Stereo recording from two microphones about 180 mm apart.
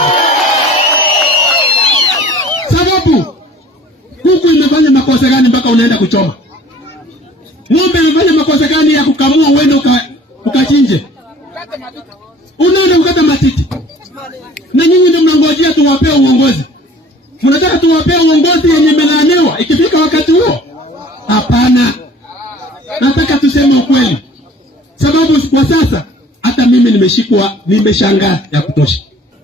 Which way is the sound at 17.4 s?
70° left (ahead or behind).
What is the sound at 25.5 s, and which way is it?
Speech, 65° left (ahead or behind).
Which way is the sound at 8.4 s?
70° left (ahead or behind).